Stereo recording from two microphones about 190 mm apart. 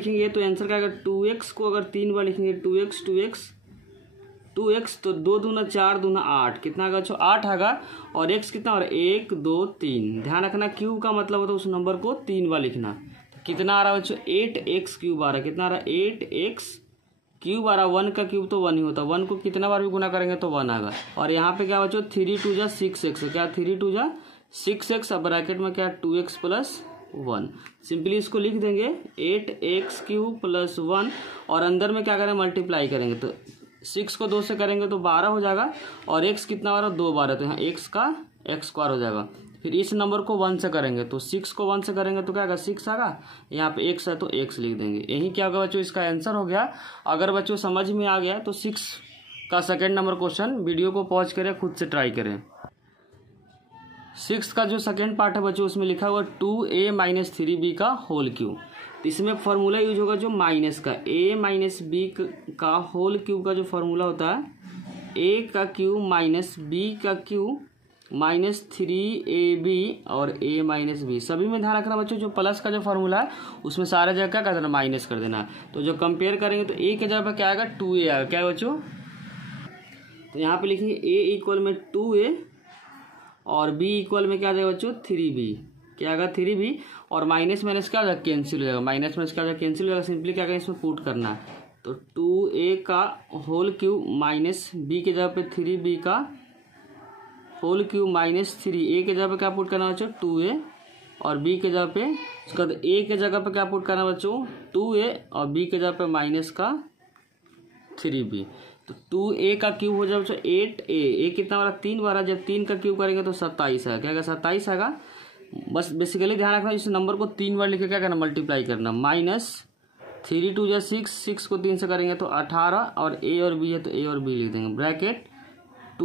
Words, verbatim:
लिखेंगे तो आंसर क्या आएगा, टू एक्स को अगर तीन बार लिखेंगे to x to x to x तो दो दूना चार दूना आठ, कितना आएगा बच्चों, आठ आएगा। और एक्स कितना, और एक दो तीन। ध्यान रखना क्यूब का मतलब होता है उस नंबर को तीन बार लिखना। तो कितना आ रहा है बच्चों, एट एक्स क्यूब आ रहा है। कितना आ रहा है, एट एक्स क्यूब आ रहा है। वन का क्यूब तो वन ही होता है, वन को कितना बार भी गुना करेंगे तो वन आएगा। और यहाँ पे क्या बच्चों, थ्री टू जा सिक्स एक्स, क्या थ्री टू जा सिक्स एक्स, अब ब्रैकेट में क्या to x plus one. Simply इसको लिख देंगे eight x cube plus one, और अंदर में क्या करें, मल्टीप्लाई करेंगे। तो सिक्स को दो से करेंगे तो बारह हो जाएगा, और एक्स कितना आ रहा है, दो बारह, तो यहाँ एक्स का एक्स स्क्वायर हो जाएगा। फिर इस नंबर को वन से करेंगे तो सिक्स को वन से करेंगे तो क्या आएगा, सिक्स आएगा। यहाँ पे एक्स है तो एक्स लिख देंगे। यही क्या होगा बच्चों, इसका आंसर हो गया। अगर बच्चों समझ में आ गया तो सिक्स का सेकेंड नंबर क्वेश्चन वीडियो को पॉज करें, खुद से ट्राई करें। सिक्स का जो सेकेंड पार्ट है बच्चों, उसमें लिखा हुआ to A minus three B का होल क्यूब। तो इसमें फॉर्मूला यूज होगा जो माइनस का, ए माइनस बी का होल क्यूब का जो फॉर्मूला होता है, ए का क्यूब माइनस बी का cube minus three A B और ए माइनस बी। सभी में ध्यान रखना बच्चों, जो प्लस का जो फॉर्मूला है उसमें सारे जगह क्या कर देना, माइनस कर देना। तो जो कंपेयर करेंगे तो ए के जगह पर क्या आएगा, टू ए आएगा। क्या बच्चों, तो यहाँ पे लिखेंगे ए इक्वल में टू ए और बी इक्वल में क्या आ जाएगा बच्चों, थ्री बी। क्या आएगा, थ्री बी। और माइनस माइनस क्या हो जाएगा, कैंसिल हो जाएगा। माइनस माइनस क्या हो जाएगा, कैंसिल हो जाएगा। सिंपली क्या करें, इसमें पुट करना है। तो टू ए का होल क्यूब माइनस बी के जगह पे थ्री बी का होल क्यूब माइनस थ्री, ए के जगह पे क्या पुट करना बच्चों, टू ए, और बी के जगह पे उसका ए के जगह पे क्या पुट करना बच्चों, टू ए, और बी के जगह पे माइनस का थ्री बी। तो टू ए का क्यूब हो जाएगा बच्चों एट ए, ए कितना वाला, तीन बार। जब तीन का क्यूब करेंगे तो सत्ताईस आएगा। क्या आएगा, सत्ताईस आएगा। बस बेसिकली ध्यान रखना, इस नंबर को तीन बार लिख के क्या करना, मल्टीप्लाई करना। माइनस थ्री टू या सिक्स, सिक्स को तीन से करेंगे तो अठारह, और ए और बी है तो ए और बी लिख देंगे। ब्रैकेट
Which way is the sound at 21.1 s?
35° right (ahead or behind).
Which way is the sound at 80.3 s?
40° right (ahead or behind).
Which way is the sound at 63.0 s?
35° right (ahead or behind).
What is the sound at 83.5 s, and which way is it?
Speech, 40° right (ahead or behind).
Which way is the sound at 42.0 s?
30° right (ahead or behind).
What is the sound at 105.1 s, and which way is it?
Speech, 30° right (ahead or behind).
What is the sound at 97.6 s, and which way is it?
Speech, 30° right (ahead or behind).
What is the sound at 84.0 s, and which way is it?
Speech, 40° right (ahead or behind).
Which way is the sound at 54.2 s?
25° right (ahead or behind).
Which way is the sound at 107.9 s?
25° right (ahead or behind).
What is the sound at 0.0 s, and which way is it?
Speech, 40° right (ahead or behind).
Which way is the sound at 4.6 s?
40° right (ahead or behind).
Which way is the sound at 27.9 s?
35° right (ahead or behind).